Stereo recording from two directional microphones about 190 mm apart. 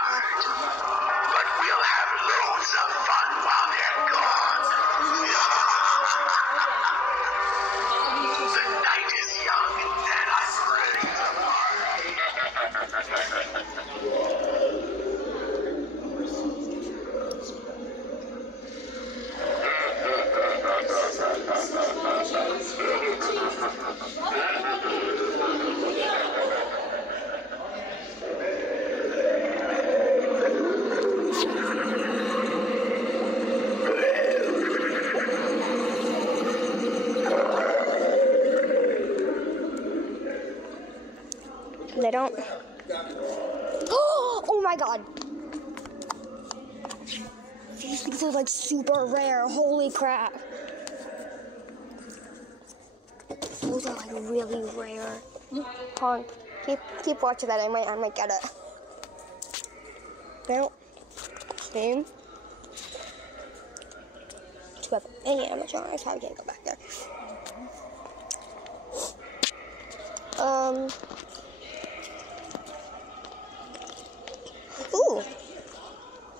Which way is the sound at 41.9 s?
5° right (ahead or behind).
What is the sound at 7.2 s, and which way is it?
Music, 5° right (ahead or behind).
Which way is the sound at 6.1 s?
10° right (ahead or behind).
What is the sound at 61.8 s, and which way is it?
Speech, 45° right (ahead or behind).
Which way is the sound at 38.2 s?
40° left (ahead or behind).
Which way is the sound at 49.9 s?
40° right (ahead or behind).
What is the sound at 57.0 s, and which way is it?
Speech, 20° right (ahead or behind).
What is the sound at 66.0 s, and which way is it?
Speech, 45° right (ahead or behind).